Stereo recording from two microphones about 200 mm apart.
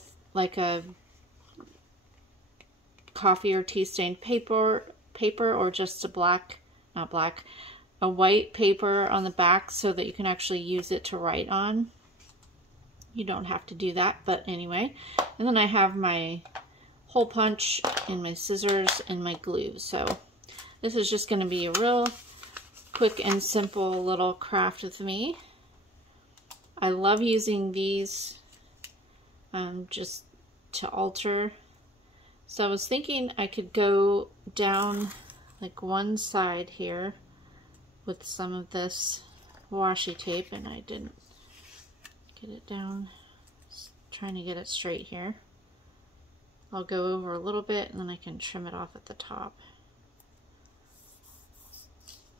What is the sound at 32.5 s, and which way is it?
Speech, 30° right (ahead or behind).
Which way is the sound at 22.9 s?
30° right (ahead or behind).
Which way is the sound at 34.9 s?
10° right (ahead or behind).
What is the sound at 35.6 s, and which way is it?
Speech, 20° right (ahead or behind).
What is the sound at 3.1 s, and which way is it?
Speech, 30° right (ahead or behind).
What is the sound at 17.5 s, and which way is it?
Speech, 30° right (ahead or behind).